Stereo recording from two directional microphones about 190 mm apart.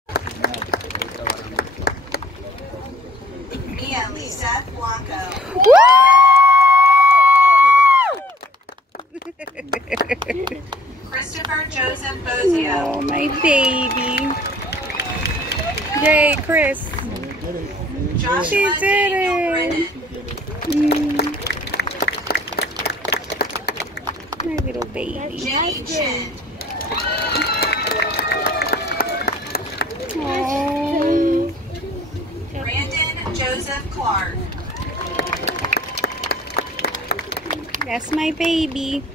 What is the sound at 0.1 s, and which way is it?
Run, 55° left (ahead or behind).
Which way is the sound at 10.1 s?
5° right (ahead or behind).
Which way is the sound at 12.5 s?
10° right (ahead or behind).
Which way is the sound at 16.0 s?
10° right (ahead or behind).